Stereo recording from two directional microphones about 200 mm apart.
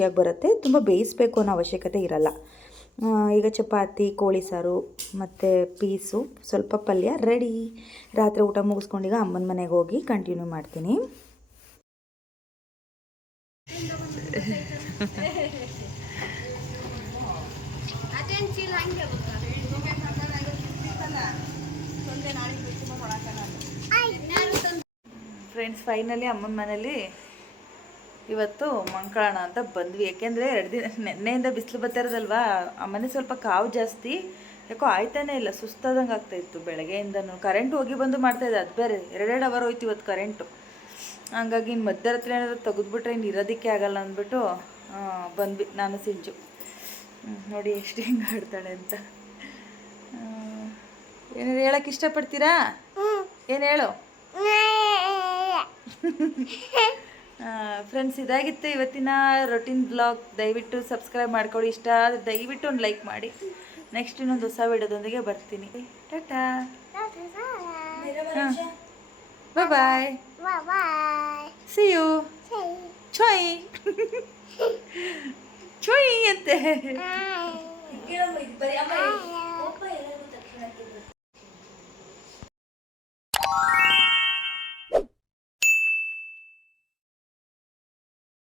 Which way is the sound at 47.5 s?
10° right (ahead or behind).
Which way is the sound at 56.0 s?
15° right (ahead or behind).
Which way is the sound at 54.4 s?
Centre (ahead or behind).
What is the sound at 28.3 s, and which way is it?
A woman's voice, 5° right (ahead or behind).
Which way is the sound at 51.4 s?
15° right (ahead or behind).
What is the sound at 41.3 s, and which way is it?
Speech, 5° right (ahead or behind).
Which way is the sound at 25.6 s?
5° right (ahead or behind).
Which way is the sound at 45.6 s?
5° right (ahead or behind).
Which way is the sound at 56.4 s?
Centre (ahead or behind).